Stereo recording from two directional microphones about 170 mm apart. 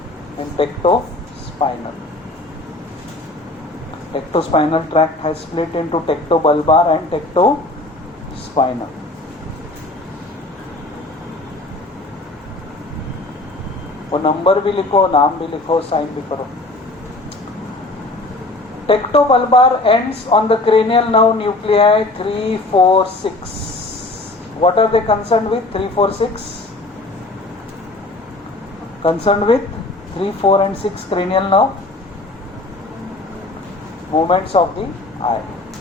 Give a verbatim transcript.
and tectospinal. Tectospinal tract has split into tectobulbar and tectospinal. वो number भी लिखो, नाम भी लिखो, साइन भी करो. Tectobulbar ends on the cranial nerve nuclei three, four, six. What are they concerned with? three, four, six? Concerned with three, four and six cranial nerve? Movements of the eye.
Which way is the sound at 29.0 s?
30° left (ahead or behind).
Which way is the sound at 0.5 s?
30° left (ahead or behind).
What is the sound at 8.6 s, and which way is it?
Speech, 30° left (ahead or behind).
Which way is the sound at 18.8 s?
30° left (ahead or behind).